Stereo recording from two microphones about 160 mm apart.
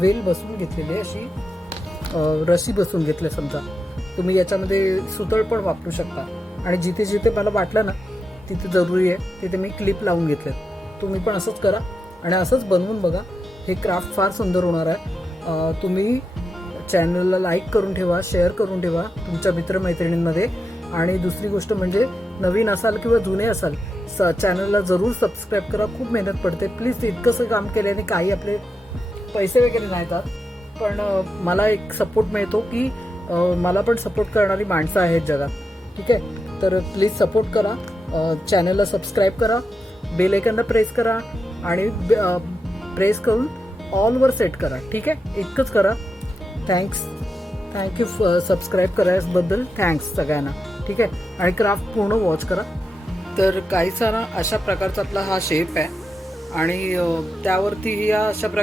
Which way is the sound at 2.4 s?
20° left (ahead or behind).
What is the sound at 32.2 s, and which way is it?
Speech, 5° left (ahead or behind).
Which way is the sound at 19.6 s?
20° left (ahead or behind).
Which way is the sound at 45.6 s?
15° left (ahead or behind).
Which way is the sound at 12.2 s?
20° left (ahead or behind).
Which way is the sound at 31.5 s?
15° left (ahead or behind).